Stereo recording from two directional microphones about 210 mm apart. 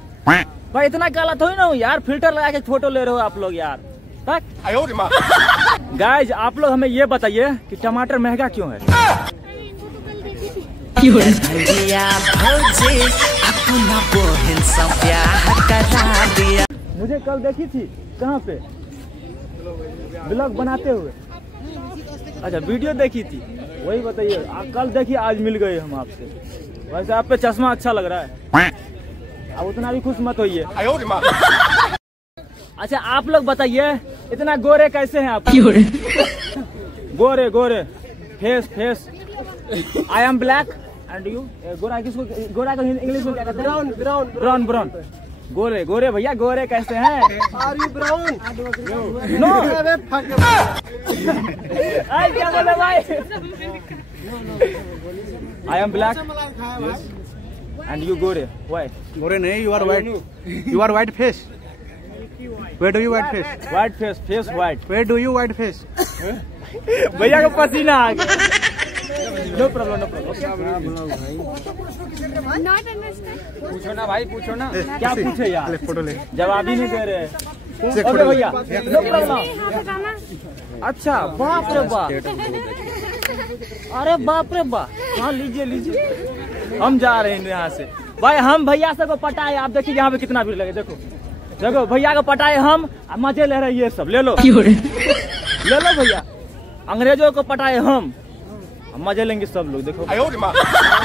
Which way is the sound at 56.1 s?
20° right (ahead or behind).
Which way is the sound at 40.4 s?
5° right (ahead or behind).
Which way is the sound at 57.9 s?
Centre (ahead or behind).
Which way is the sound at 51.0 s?
20° left (ahead or behind).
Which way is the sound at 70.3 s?
45° right (ahead or behind).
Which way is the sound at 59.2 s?
45° left (ahead or behind).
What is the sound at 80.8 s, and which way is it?
Speech, centre (ahead or behind).